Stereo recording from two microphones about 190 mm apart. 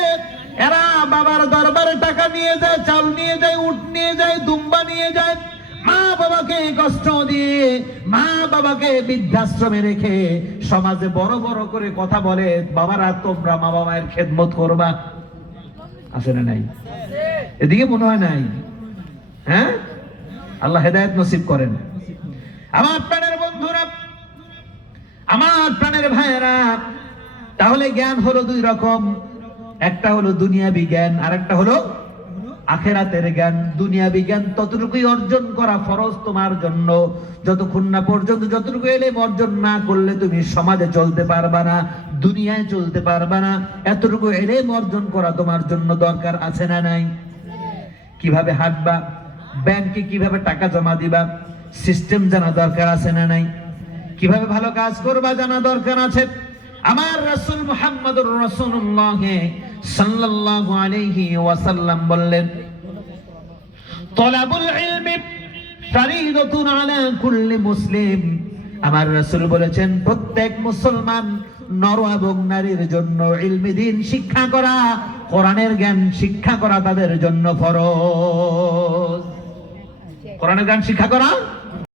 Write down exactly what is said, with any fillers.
এরা বাবার দরবারে টাকা নিয়ে যায়, চাল নিয়ে যায়, উট নিয়ে যায়, দুম্বা নিয়ে যায়, মা বাবাকে কষ্ট দিয়ে মা বাবাকে বৃদ্ধাশ্রমে রেখে সমাজে বড় বড় করে কথা বলে, বাবারা তোমরা মা বাবার খেদমত করবা। আছে না নাই? এদিকে মনে হয় নাই? হ্যাঁ, আল্লাহ হেদায়েত নসিব করেন। আমার প্রাণের বন্ধুরা, আমার প্রাণের ভাইয়েরা, তাহলে জ্ঞান হলো দুই রকম, একটা হলো দুনিয়াবি জ্ঞান, আর একটা হলো আখিরাতের জ্ঞান। দুনিয়াবি জ্ঞান ততটুকুই অর্জন করা ফরজ তোমার জন্য, যতক্ষণ না পর্যন্ত যতটুকু এলেম অর্জন না করলে তুমি সমাজে চলতে পারবা না, দুনিয়ায় চলতে পারবা না। এতটুকু এলেম অর্জন করা তোমার জন্য দরকার, আছে না নাই? কিভাবে হাঁটবা, ব্যাংকে কিভাবে টাকা জমা দিবা, সিস্টেম জানা দরকার, আছে না নাই? কিভাবে ভালো কাজ করবা জানা দরকার আছে। আমার রাসূল মুহাম্মদুর রাসূলুল্লাহ সাল্লাল্লাহু আলাইহি ওয়াসাল্লাম বললেন, তালাবুল ইলমি ফরিদাতুন আলা কুল্লি মুসলিম। আমার রাসূল বলেছেন, প্রত্যেক মুসলমান নর এবং নারীর জন্য ইলমি দ্বীন শিক্ষা করা, কোরআনের জ্ঞান শিক্ষা করা তাদের জন্য ফরজ। কোরআনের জ্ঞান শিক্ষা করা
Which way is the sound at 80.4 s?
55° left (ahead or behind).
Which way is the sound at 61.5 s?
55° left (ahead or behind).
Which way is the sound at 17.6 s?
55° left (ahead or behind).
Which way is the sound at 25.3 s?
60° left (ahead or behind).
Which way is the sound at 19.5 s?
60° left (ahead or behind).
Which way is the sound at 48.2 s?
60° left (ahead or behind).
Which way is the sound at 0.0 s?
60° left (ahead or behind).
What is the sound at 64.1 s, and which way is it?
A man's voice, 60° left (ahead or behind).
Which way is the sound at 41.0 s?
55° left (ahead or behind).